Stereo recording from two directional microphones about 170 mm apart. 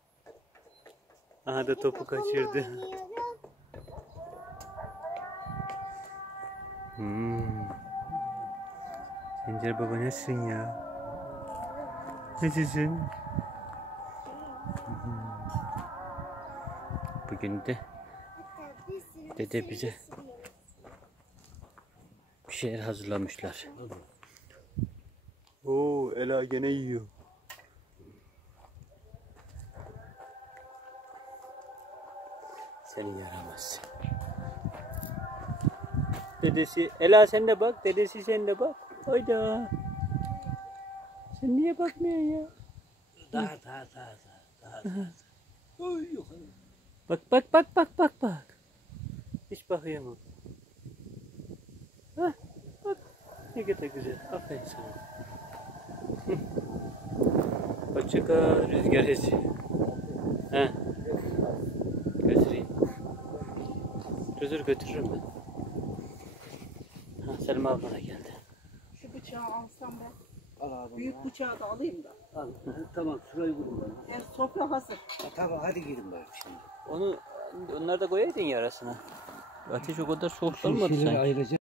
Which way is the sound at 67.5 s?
10° right (ahead or behind).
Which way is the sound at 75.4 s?
65° left (ahead or behind).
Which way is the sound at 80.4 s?
10° left (ahead or behind).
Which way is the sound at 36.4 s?
20° right (ahead or behind).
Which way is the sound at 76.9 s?
35° right (ahead or behind).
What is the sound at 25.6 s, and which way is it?
Speech, 25° right (ahead or behind).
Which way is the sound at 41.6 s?
15° right (ahead or behind).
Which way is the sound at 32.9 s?
20° right (ahead or behind).